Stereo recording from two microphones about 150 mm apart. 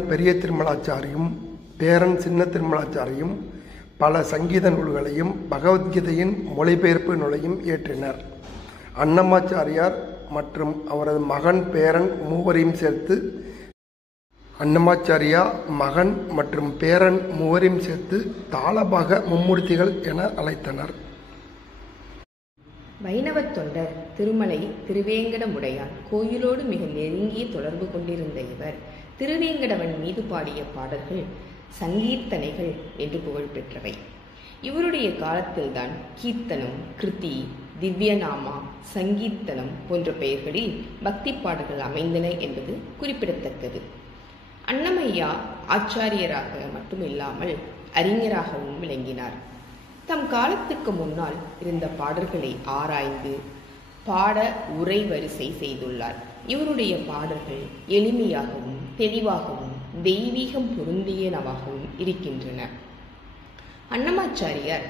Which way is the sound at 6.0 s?
10° right (ahead or behind).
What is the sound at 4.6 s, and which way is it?
Speech, 10° right (ahead or behind).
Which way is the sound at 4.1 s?
Centre (ahead or behind).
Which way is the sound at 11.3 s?
5° right (ahead or behind).